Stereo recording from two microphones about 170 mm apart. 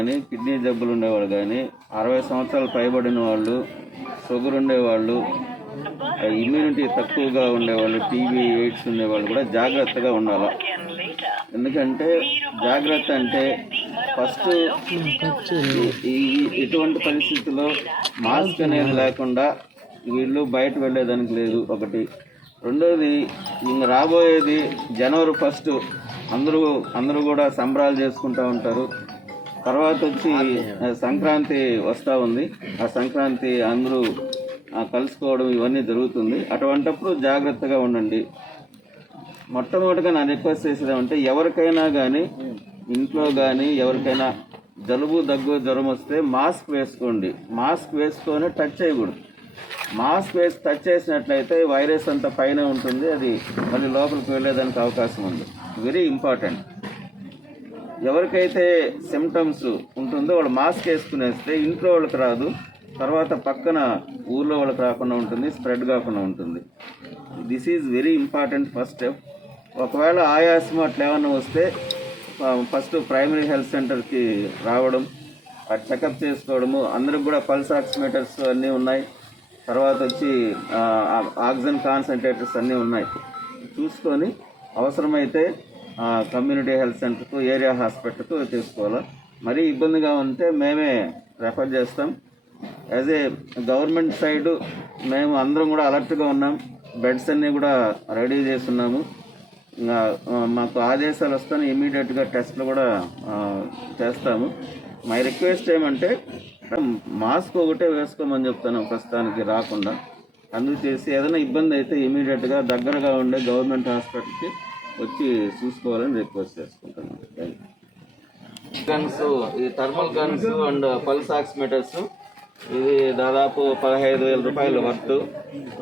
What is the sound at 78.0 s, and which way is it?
Speech, 15° right (ahead or behind).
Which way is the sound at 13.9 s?
50° right (ahead or behind).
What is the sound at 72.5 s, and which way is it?
Speech, 10° right (ahead or behind).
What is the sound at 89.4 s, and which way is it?
Speech, 10° right (ahead or behind).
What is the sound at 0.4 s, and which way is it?
Speech, 5° right (ahead or behind).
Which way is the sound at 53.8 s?
15° right (ahead or behind).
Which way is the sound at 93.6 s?
15° right (ahead or behind).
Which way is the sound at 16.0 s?
Centre (ahead or behind).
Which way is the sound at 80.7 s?
10° right (ahead or behind).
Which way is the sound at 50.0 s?
15° right (ahead or behind).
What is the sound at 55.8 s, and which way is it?
A man's voice, 10° right (ahead or behind).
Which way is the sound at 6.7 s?
10° right (ahead or behind).